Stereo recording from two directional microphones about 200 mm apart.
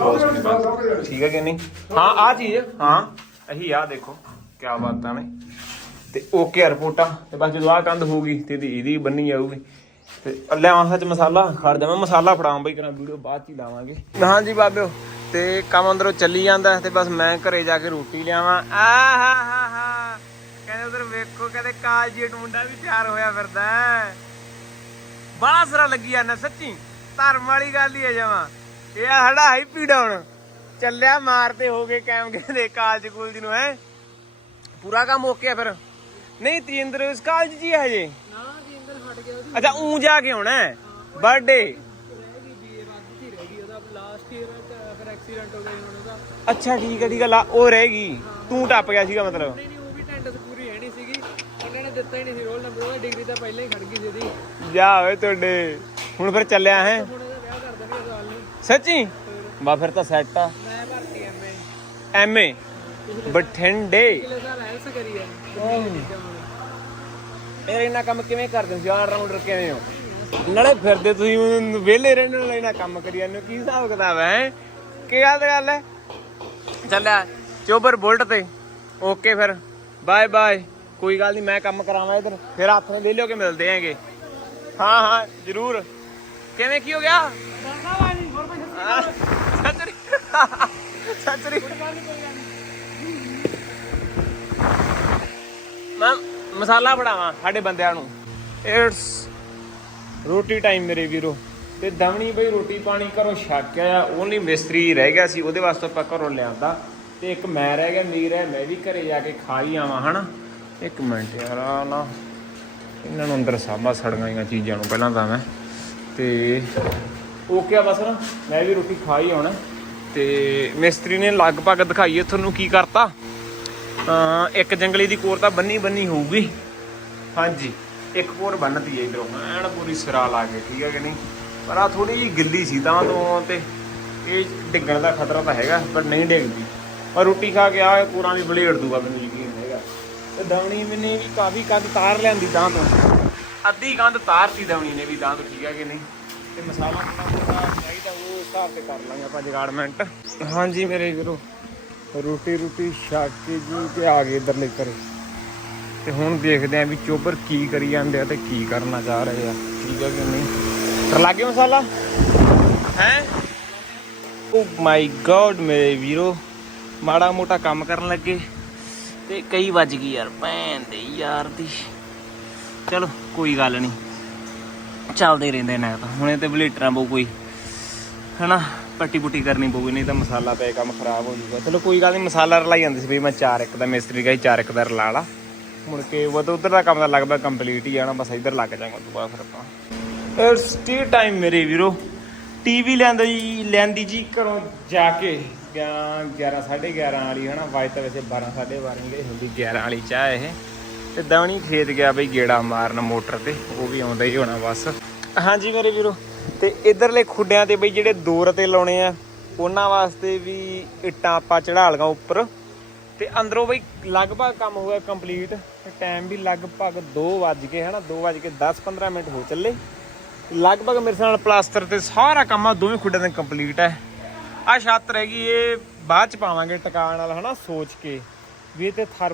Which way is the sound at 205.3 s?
25° left (ahead or behind).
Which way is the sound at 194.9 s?
45° left (ahead or behind).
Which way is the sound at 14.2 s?
15° left (ahead or behind).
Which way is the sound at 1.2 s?
15° left (ahead or behind).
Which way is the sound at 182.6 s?
15° left (ahead or behind).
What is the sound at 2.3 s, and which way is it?
A man's voice, centre (ahead or behind).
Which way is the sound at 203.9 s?
20° left (ahead or behind).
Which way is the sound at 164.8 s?
Centre (ahead or behind).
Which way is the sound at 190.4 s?
10° left (ahead or behind).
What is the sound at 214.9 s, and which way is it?
A man's voice, 5° left (ahead or behind).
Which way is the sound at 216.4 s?
15° left (ahead or behind).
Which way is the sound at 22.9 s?
Centre (ahead or behind).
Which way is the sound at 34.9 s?
15° left (ahead or behind).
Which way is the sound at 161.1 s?
15° left (ahead or behind).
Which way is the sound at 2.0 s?
25° left (ahead or behind).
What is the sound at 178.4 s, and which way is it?
Speech, 5° left (ahead or behind).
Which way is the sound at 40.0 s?
10° left (ahead or behind).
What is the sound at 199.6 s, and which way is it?
Speech, centre (ahead or behind).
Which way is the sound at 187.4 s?
20° left (ahead or behind).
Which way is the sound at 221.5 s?
5° left (ahead or behind).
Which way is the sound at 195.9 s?
15° left (ahead or behind).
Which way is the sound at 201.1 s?
20° left (ahead or behind).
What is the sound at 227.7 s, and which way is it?
Speech, 10° left (ahead or behind).